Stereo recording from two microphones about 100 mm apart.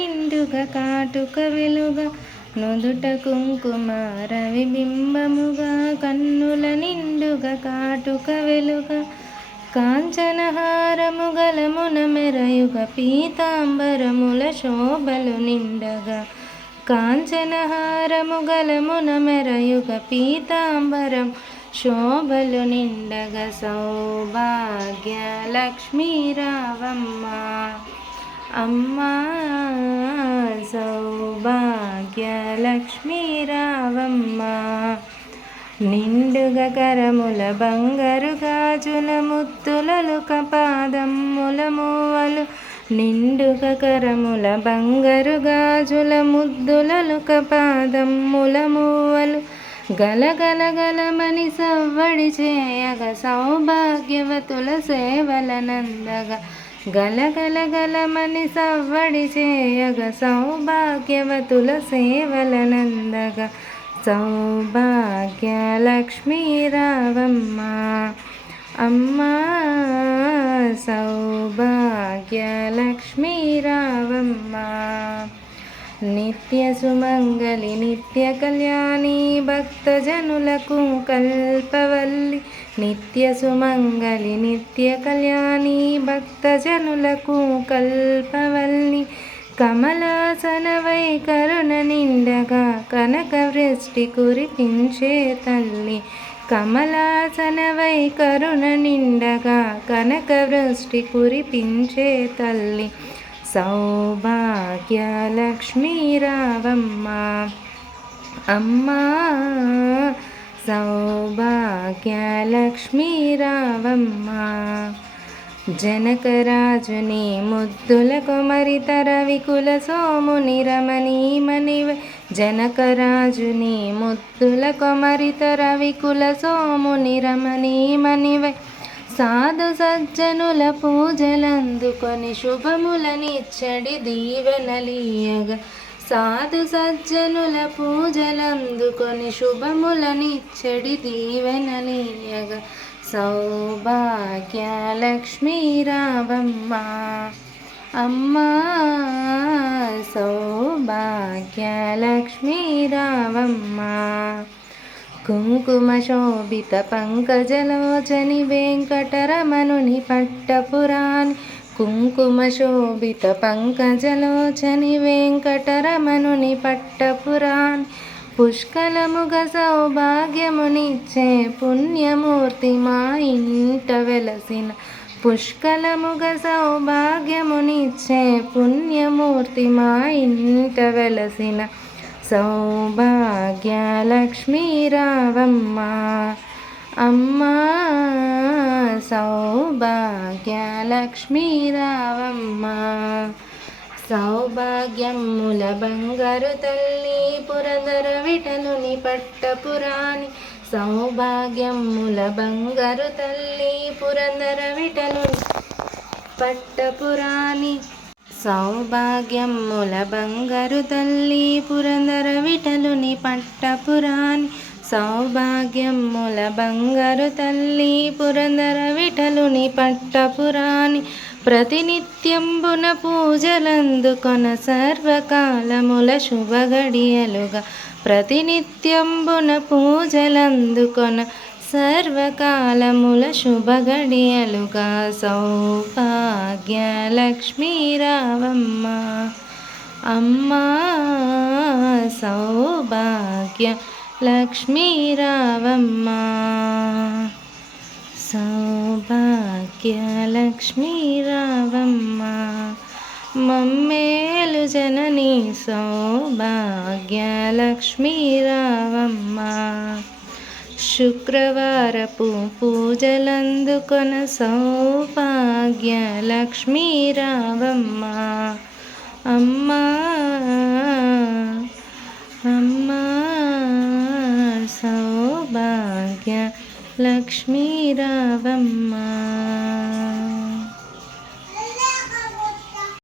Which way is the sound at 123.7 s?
10° left (ahead or behind).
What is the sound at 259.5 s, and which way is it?
Music, 5° left (ahead or behind).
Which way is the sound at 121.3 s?
10° left (ahead or behind).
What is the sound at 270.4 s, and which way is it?
Humming, centre (ahead or behind).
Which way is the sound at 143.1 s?
15° left (ahead or behind).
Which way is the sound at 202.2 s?
5° left (ahead or behind).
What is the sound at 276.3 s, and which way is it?
Music, 10° left (ahead or behind).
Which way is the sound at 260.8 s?
15° left (ahead or behind).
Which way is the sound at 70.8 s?
10° left (ahead or behind).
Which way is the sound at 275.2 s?
5° right (ahead or behind).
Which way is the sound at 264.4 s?
Centre (ahead or behind).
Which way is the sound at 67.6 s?
5° left (ahead or behind).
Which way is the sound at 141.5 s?
15° left (ahead or behind).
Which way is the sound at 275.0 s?
15° left (ahead or behind).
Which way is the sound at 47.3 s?
5° left (ahead or behind).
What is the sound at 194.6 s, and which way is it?
Speech, 10° left (ahead or behind).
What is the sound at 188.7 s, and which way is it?
Speech, 15° left (ahead or behind).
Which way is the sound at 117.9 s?
5° left (ahead or behind).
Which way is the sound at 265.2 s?
10° left (ahead or behind).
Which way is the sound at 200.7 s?
10° left (ahead or behind).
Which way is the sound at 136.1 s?
5° left (ahead or behind).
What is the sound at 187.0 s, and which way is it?
Speech, 10° left (ahead or behind).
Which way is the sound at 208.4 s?
10° left (ahead or behind).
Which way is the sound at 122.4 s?
5° left (ahead or behind).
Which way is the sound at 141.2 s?
15° left (ahead or behind).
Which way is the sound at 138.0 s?
20° left (ahead or behind).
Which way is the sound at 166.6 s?
10° left (ahead or behind).